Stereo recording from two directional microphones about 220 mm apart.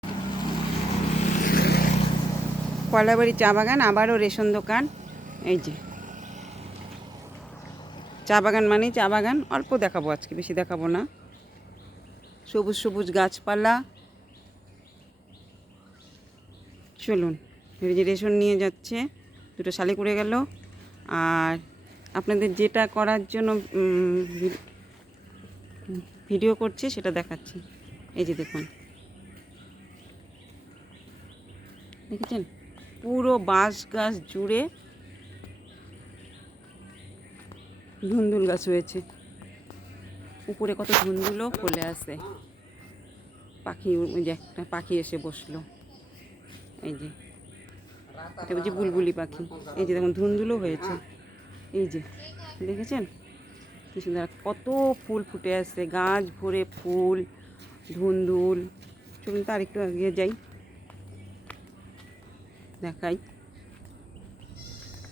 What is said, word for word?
কয়লাবাড়ি চা বাগান, আবারও রেশন দোকান। এই যে চা বাগান মানেই চা বাগান। অল্প দেখাবো আজকে, বেশি দেখাবো না। সবুজ সবুজ গাছপালা। চলুন, এই যে রেশন নিয়ে যাচ্ছে, দুটো শালিক উড়ে গেল। আর আপনাদের যেটা করার জন্য ভিডিও করছে সেটা দেখাচ্ছি। এই যে দেখুন, দেখেছেন পুরো বাঁশ গাছ জুড়ে ধুন্দুল গাছ হয়েছে। উপরে কত ধুন্দুলও ফলে আছে। পাখি, ওই যে একটা পাখি এসে বসলো। এই যে এটা বলছি বুলবুলি পাখি। এই যে দেখুন ধুন্দুলও হয়েছে। এই যে দেখেছেন কি সুন্দর, কত ফুল ফুটে আছে, গাছ ভরে ফুল, ধুন্দুল। চলুন তার একটু এগিয়ে যাই, দেখাই।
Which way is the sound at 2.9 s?
Centre (ahead or behind).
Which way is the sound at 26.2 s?
Centre (ahead or behind).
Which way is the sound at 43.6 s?
5° left (ahead or behind).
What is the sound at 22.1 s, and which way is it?
Speech, centre (ahead or behind).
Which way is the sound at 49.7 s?
5° left (ahead or behind).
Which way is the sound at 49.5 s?
20° left (ahead or behind).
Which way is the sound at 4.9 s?
35° right (ahead or behind).